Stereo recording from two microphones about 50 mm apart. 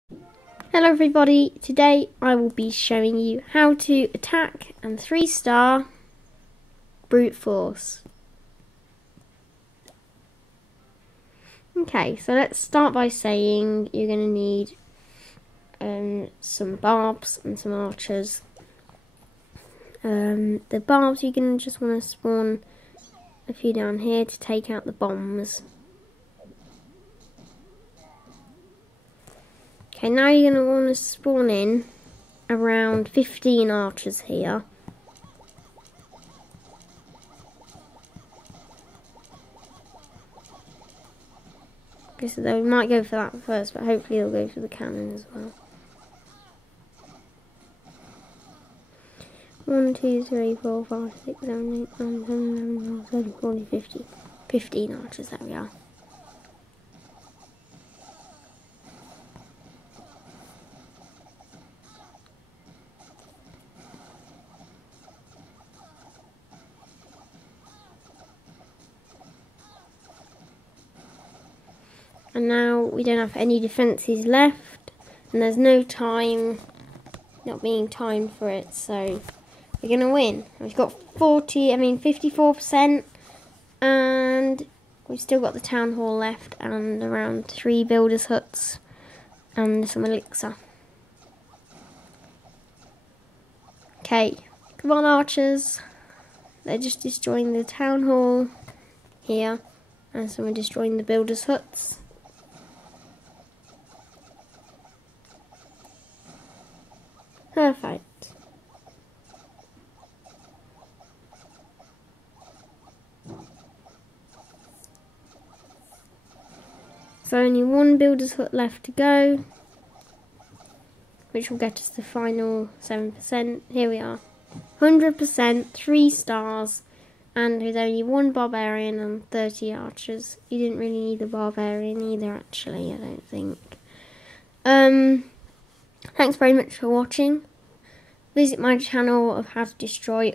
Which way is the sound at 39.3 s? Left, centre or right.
Right.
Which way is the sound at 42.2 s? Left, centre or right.
Left.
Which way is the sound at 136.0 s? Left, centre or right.
Centre.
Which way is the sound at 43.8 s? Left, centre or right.
Left.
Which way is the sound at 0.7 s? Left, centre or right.
Centre.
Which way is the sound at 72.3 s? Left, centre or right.
Left.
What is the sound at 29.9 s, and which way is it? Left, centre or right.
Speech, left.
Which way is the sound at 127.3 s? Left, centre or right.
Centre.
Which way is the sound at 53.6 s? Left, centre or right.
Left.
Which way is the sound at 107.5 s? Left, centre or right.
Left.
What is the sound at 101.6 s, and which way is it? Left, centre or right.
Speech, left.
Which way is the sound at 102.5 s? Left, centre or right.
Right.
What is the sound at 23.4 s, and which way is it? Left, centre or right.
Speech, left.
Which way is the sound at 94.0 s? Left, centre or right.
Centre.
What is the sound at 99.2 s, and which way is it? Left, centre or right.
Speech, centre.